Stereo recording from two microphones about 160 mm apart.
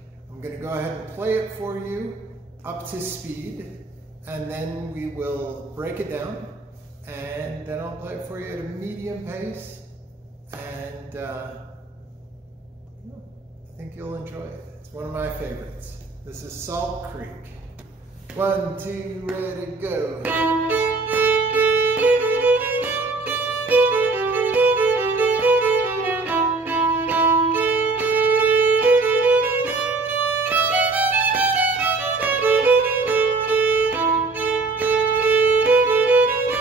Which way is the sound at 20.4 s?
10° right (ahead or behind).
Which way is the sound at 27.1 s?
10° right (ahead or behind).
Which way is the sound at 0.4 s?
15° right (ahead or behind).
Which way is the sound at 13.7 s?
15° right (ahead or behind).